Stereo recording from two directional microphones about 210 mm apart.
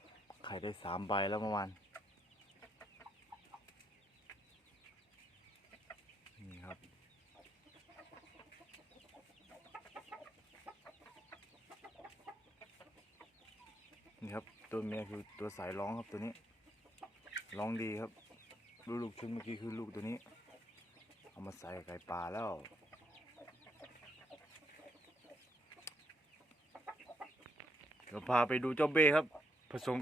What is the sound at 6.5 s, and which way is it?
Chicken, 10° left (ahead or behind).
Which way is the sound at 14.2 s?
10° left (ahead or behind).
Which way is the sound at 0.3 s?
20° left (ahead or behind).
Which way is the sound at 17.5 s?
10° left (ahead or behind).